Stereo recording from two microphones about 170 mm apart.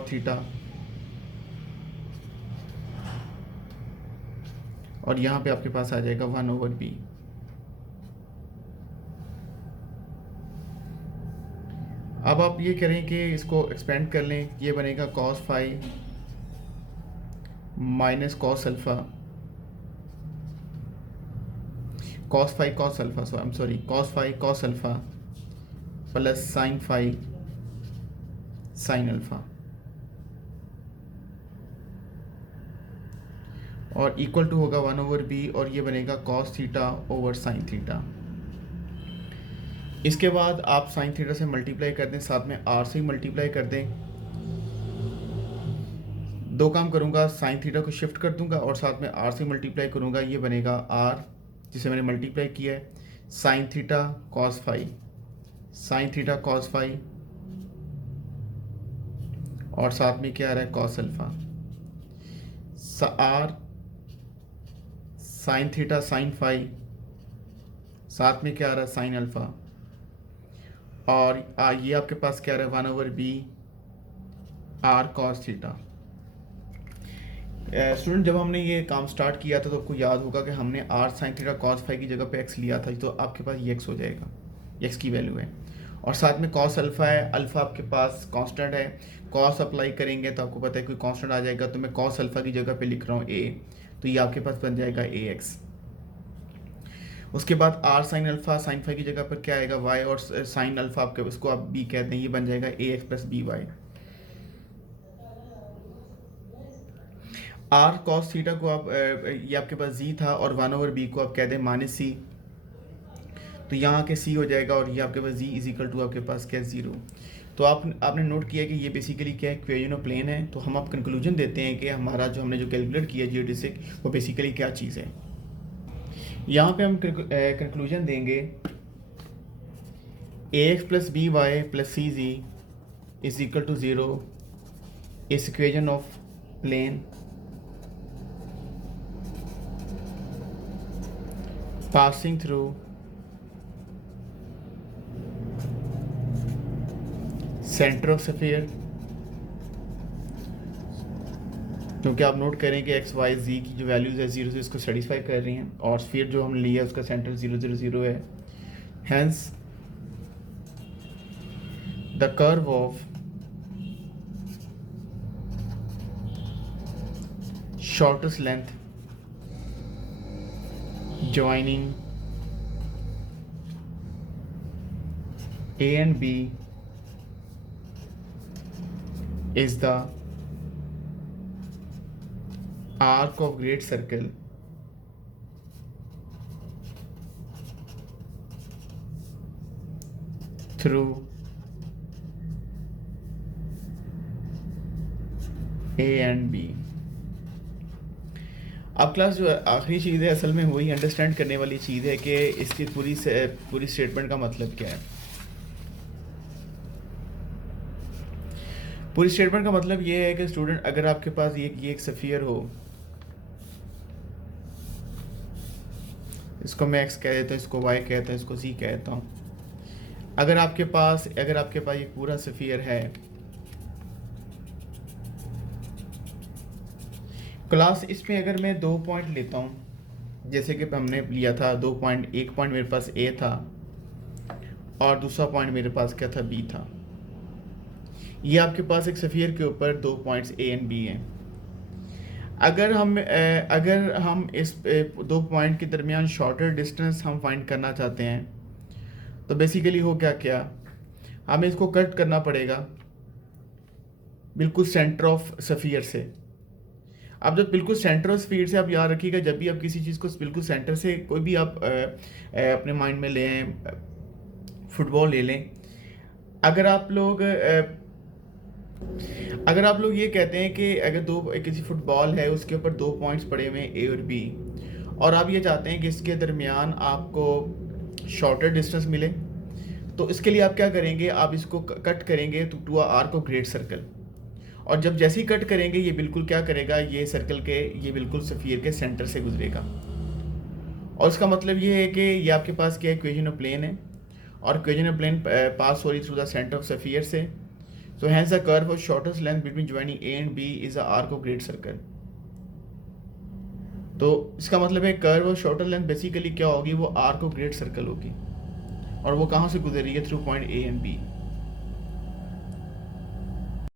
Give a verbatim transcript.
Theta, और यहाँ पे आपके पास आ जाएगा वन ओवर बी। अब आप ये करें कि इसको एक्सपेंड कर लें, ये बनेगा cos five minus cos alpha, cos five cos alpha so I am sorry cos five cos alpha plus sign five sine alpha, और इक्वल टू होगा वन ओवर बी, और ये बनेगा cos theta over sine theta. इसके बाद आप sine theta से multiply कर दें, साथ में आर से मल्टीप्लाई कर दें। दो काम करूँगा, साइन थीटा को शिफ्ट कर दूंगा और साथ में आर से मल्टीप्लाई करूँगा। ये बनेगा आर जिसे मैंने मल्टीप्लाई किया है, sine theta cos five sine theta cos five, और साथ में क्या आ रहा है cos alpha, are sine theta sine five, साथ में क्या आ रहा है साइन अल्फ़ा, और आ, ये आपके पास क्या रहा है one over B are cos theta. Student जब हमने ये काम स्टार्ट किया था तो आपको याद होगा कि हमने are sine theta cos five की जगह पे एक्स लिया था, तो आपके पास ये एक्स हो जाएगा, एक्स की वैल्यू है, और साथ में कॉस अल्फ़ा है, अल्फ़ा आपके पास कांस्टेंट है, कॉस अप्लाई करेंगे तो आपको पता है कोई कांस्टेंट आ जाएगा, तो मैं कॉस अल्फ़ा की जगह पे लिख रहा हूँ ए, तो ये आपके पास बन जाएगा ए एक्स। उसके बाद are sine alpha sine five की जगह पर क्या आएगा वाई, और साइन अल्फ़ा आपके उसको आप बी कहते हैं, ये बन जाएगा ए x plus B Y. Are cos theta को आप ये आपके पास जी था, और वन ओवर बी को आप कहते हैं माइनस सी, तो यहाँ के सी हो जाएगा, और ये आपके पास जी इज इक्वल टू आपके पास क्या ज़ीरो। तो आप आपने नोट किया कि ये बेसिकली क्या है इक्वेशन ऑफ प्लेन है। तो हम आप कंक्लूजन देते हैं कि हमारा जो हमने जो कैलकुलेट किया जियोडेसिक वो बेसिकली क्या चीज़ है। यहाँ पे हम कंक्लूजन देंगे ए x plus B Y plus C ji is equal to zero इस equation of plane passing through center of sphere, क्योंकि आप नोट करें कि एक्स वाई जी की जो वैल्यूज़ है जीरो से इसको सेटिस्फाई कर रही हैं, और स्फीयर जो हमने लिया है उसका सेंटर जीरो जीरो जीरो है। Hence the curve of shortest length joining A and B is the arc of great circle through A and B. अब क्लास जो आखिरी चीज़ है असल में वही अंडरस्टैंड करने वाली चीज़ है कि इसकी पूरी से पूरी स्टेटमेंट का मतलब क्या है। पूरी स्टेटमेंट का मतलब ये है कि स्टूडेंट, अगर आपके पास ये ये एक सफ़ियर हो, इसको मैं एक्स कह देता हूँ, इसको वाई कहता हूँ, इसको सी कहता हूँ। अगर आपके पास अगर आपके पास ये पूरा सफ़ियर है, क्लास इसमें अगर मैं दो पॉइंट लेता हूँ, जैसे कि हमने लिया था दो पॉइंट, एक पॉइंट मेरे पास ए था और दूसरा पॉइंट मेरे पास क्या था, बी था। ये आपके पास एक सफ़ियर के ऊपर दो पॉइंट्स ए एंड बी हैं। अगर हम अगर हम इस दो पॉइंट के दरमियान शॉर्टर डिस्टेंस हम फाइंड करना चाहते हैं तो बेसिकली हो क्या क्या हमें इसको कट करना पड़ेगा बिल्कुल सेंटर ऑफ सफ़ियर से। अब जब बिल्कुल सेंटर ऑफ सफ़ियर से आप याद रखिएगा, जब भी आप किसी चीज़ को बिल्कुल सेंटर से, कोई भी आप आ, आ, अपने माइंड में लें, फुटबॉल ले लें, अगर आप लोग आ, अगर आप लोग ये कहते हैं कि अगर दो किसी फुटबॉल है उसके ऊपर दो पॉइंट्स पड़े हुए हैं ए और बी, और आप ये चाहते हैं कि इसके दरमियान आपको शॉर्टर डिस्टेंस मिले, तो इसके लिए आप क्या करेंगे, आप इसको कट करेंगे to to arc of great circle. और जब जैसे ही कट करेंगे ये बिल्कुल क्या करेगा, ये सर्कल के ये बिल्कुल सफ़ियर के सेंटर से गुजरेगा। और इसका मतलब ये है कि ये आपके पास क्या इक्वेशन ऑफ प्लेन है, और इक्वेशन ऑफ प्लेन पास हो रही through the centre of sphere से। So hence the curve of shortest length between joining A and B is the arc of great circle. तो इसका मतलब है curve of shorter length basically क्या होगी, वो आर्क ऑफ ग्रेट सर्कल होगी, और वो कहाँ से गुजर रही है, through point A and B.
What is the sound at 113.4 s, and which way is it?
Speech, 60° right (ahead or behind).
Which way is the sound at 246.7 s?
55° right (ahead or behind).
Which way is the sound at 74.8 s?
60° right (ahead or behind).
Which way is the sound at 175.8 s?
55° right (ahead or behind).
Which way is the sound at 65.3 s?
60° right (ahead or behind).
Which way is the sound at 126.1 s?
50° right (ahead or behind).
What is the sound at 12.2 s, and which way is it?
Speech, 55° right (ahead or behind).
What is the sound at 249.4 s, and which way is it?
Speech, 55° right (ahead or behind).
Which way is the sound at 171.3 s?
55° right (ahead or behind).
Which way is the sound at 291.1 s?
55° right (ahead or behind).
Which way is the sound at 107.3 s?
60° right (ahead or behind).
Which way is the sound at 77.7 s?
45° right (ahead or behind).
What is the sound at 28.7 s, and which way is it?
Speech, 60° right (ahead or behind).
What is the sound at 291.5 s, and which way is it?
Speech, 55° right (ahead or behind).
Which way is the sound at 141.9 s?
50° right (ahead or behind).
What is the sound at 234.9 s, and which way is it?
Speech, 55° right (ahead or behind).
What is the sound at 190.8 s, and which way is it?
Speech, 60° right (ahead or behind).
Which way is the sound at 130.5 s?
55° right (ahead or behind).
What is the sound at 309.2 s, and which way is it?
Speech, 55° right (ahead or behind).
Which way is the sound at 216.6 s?
55° right (ahead or behind).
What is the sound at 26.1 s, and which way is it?
Speech, 60° right (ahead or behind).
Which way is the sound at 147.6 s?
55° right (ahead or behind).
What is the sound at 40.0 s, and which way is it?
Speech, 55° right (ahead or behind).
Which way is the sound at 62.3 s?
60° right (ahead or behind).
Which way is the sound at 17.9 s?
55° right (ahead or behind).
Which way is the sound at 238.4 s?
55° right (ahead or behind).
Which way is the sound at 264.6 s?
55° right (ahead or behind).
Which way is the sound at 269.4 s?
55° right (ahead or behind).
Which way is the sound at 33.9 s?
60° right (ahead or behind).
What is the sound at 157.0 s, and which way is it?
Speech, 45° right (ahead or behind).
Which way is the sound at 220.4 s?
55° right (ahead or behind).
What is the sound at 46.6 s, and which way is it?
Speech, 55° right (ahead or behind).